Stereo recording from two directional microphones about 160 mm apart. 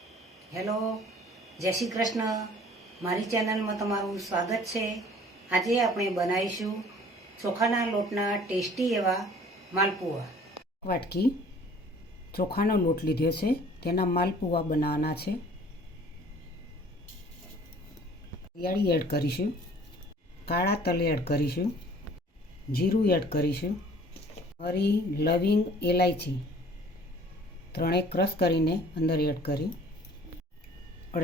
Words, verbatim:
Hello, જય શ્રી કૃષ્ણ. મારી ચેનલમાં તમારું સ્વાગત છે. આજે આપણે બનાવીશું ચોખાના લોટના ટેસ્ટી એવા માલપુઆ. વાટકી ચોખાનો લોટ લીધો છે, તેના માલપુઆ બનાવવાના છે. વરિયાળી એડ કરીશું, કાળા તલ એડ કરીશું, જીરું એડ કરીશું, મરી, લવિંગ, એલાયચી ત્રણેય ક્રશ કરીને અંદર એડ કરી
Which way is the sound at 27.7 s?
90° left.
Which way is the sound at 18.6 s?
75° left (ahead or behind).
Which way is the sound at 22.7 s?
75° left (ahead or behind).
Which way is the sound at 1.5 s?
20° right (ahead or behind).